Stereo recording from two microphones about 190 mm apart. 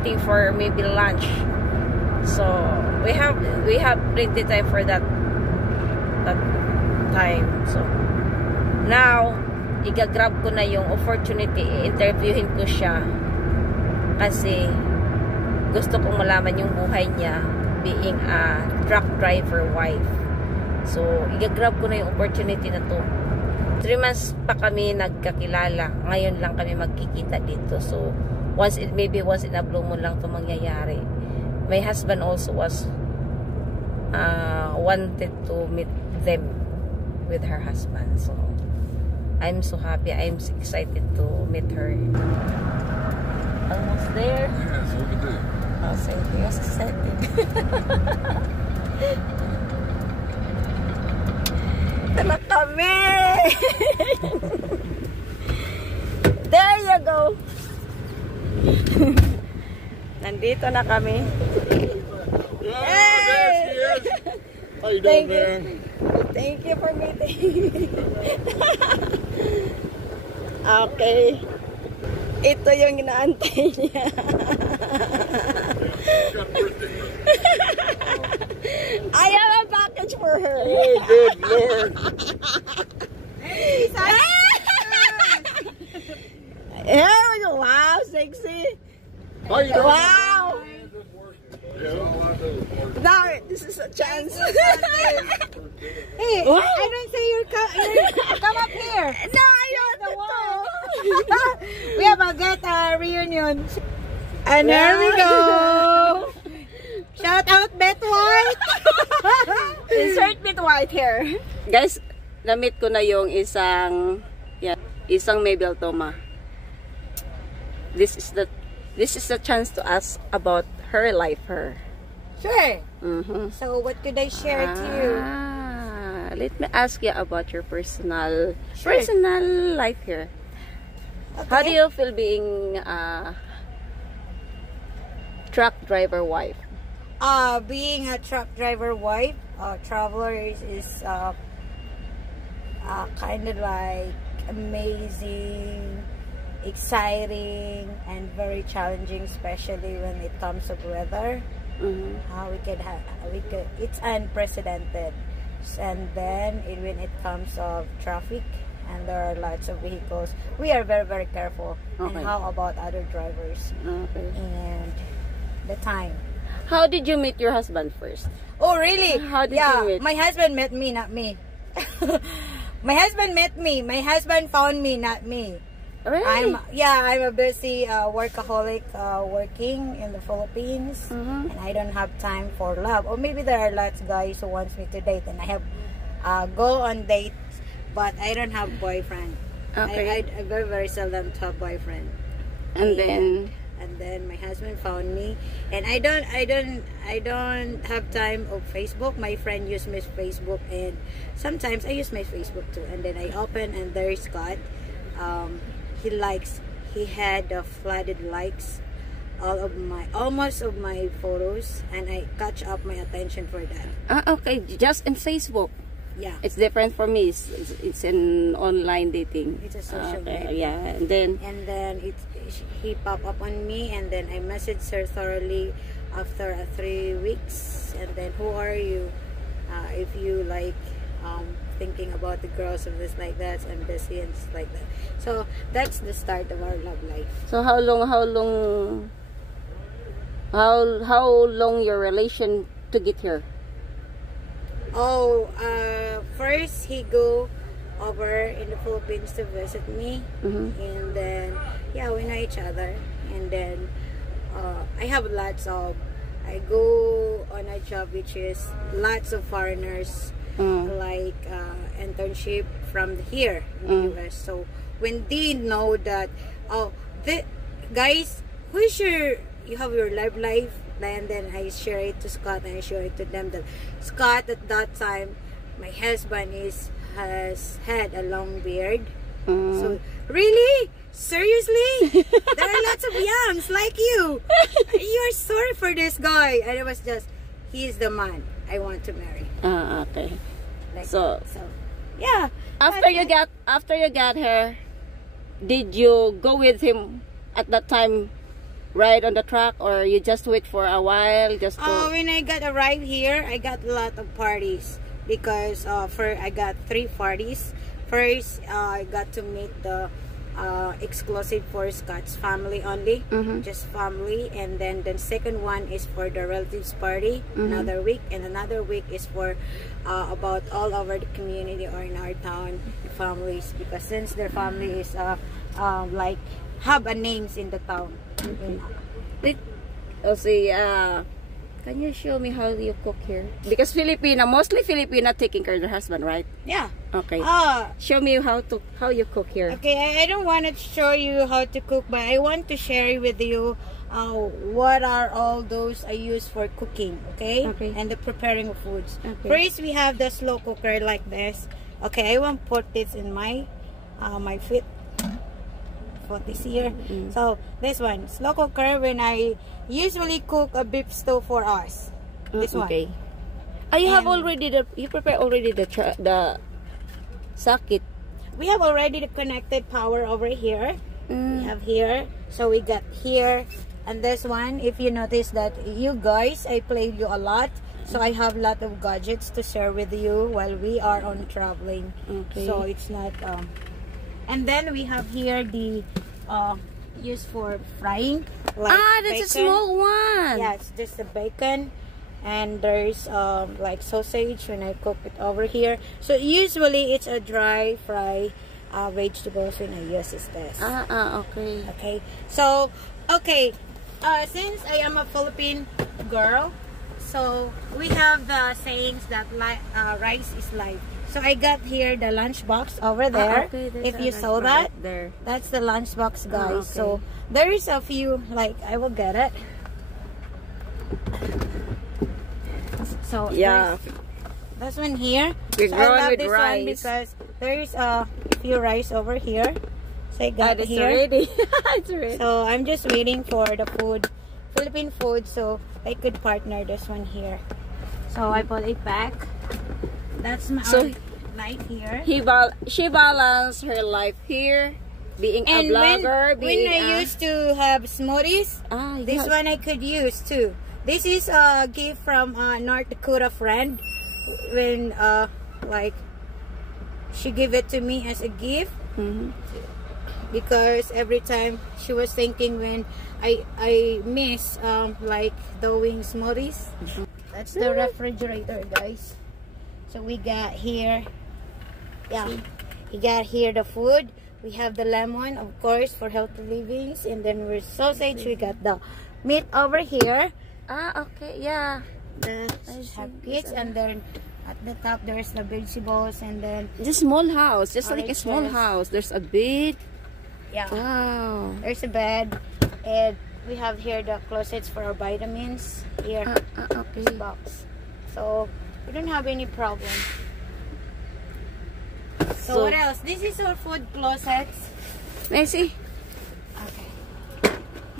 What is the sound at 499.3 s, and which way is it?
A woman's voice, 5° right (ahead or behind).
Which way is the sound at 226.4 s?
Centre (ahead or behind).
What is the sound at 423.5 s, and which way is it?
Speech, 45° right (ahead or behind).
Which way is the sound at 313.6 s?
Centre (ahead or behind).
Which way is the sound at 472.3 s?
35° right (ahead or behind).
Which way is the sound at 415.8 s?
25° right (ahead or behind).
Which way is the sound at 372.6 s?
20° right (ahead or behind).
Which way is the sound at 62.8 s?
50° right (ahead or behind).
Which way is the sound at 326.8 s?
5° right (ahead or behind).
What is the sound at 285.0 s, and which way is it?
Speech, centre (ahead or behind).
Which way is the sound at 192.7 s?
40° right (ahead or behind).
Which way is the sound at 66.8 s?
45° right (ahead or behind).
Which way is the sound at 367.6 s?
45° right (ahead or behind).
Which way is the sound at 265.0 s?
Centre (ahead or behind).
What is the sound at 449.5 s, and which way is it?
Speech, 45° right (ahead or behind).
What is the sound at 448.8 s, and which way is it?
A woman's voice, 25° right (ahead or behind).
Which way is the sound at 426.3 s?
50° right (ahead or behind).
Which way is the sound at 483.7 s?
50° right (ahead or behind).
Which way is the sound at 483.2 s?
30° right (ahead or behind).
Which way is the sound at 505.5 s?
55° right (ahead or behind).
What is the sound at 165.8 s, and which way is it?
A woman's voice, 10° right (ahead or behind).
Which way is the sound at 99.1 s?
50° right (ahead or behind).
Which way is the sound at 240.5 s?
20° right (ahead or behind).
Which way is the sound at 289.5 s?
35° right (ahead or behind).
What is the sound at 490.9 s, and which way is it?
Speech, 50° right (ahead or behind).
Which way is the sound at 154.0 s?
10° right (ahead or behind).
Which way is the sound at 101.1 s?
Centre (ahead or behind).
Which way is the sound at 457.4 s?
45° right (ahead or behind).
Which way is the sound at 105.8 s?
10° right (ahead or behind).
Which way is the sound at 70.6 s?
40° right (ahead or behind).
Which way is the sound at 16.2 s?
Centre (ahead or behind).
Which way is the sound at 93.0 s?
55° right (ahead or behind).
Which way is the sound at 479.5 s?
15° right (ahead or behind).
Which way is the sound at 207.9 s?
5° right (ahead or behind).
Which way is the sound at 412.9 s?
20° right (ahead or behind).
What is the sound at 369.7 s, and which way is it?
Speech, 35° right (ahead or behind).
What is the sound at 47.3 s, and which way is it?
Vehicle, 15° right (ahead or behind).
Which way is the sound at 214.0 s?
40° right (ahead or behind).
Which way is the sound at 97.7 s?
45° right (ahead or behind).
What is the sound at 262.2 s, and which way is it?
Speech, centre (ahead or behind).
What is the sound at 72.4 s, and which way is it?
Speech, 55° right (ahead or behind).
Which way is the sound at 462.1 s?
55° right (ahead or behind).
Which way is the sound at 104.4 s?
Centre (ahead or behind).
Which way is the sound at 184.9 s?
10° right (ahead or behind).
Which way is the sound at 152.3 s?
10° right (ahead or behind).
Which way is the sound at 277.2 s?
Centre (ahead or behind).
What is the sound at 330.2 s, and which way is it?
Speech, 45° right (ahead or behind).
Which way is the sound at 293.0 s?
40° right (ahead or behind).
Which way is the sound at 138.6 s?
10° right (ahead or behind).